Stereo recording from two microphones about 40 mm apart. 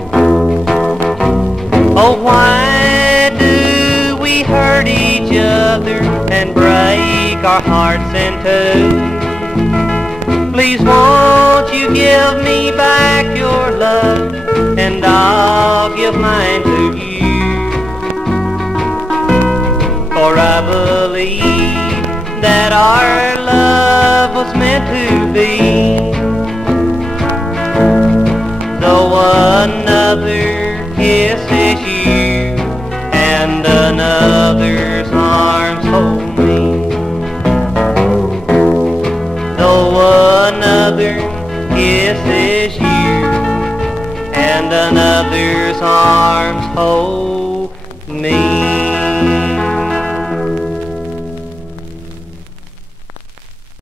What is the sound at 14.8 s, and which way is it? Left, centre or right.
Music, left.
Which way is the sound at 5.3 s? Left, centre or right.
Centre.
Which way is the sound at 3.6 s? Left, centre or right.
Centre.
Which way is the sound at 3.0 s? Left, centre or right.
Centre.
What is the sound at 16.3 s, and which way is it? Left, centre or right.
Music, centre.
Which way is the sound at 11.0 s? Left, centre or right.
Left.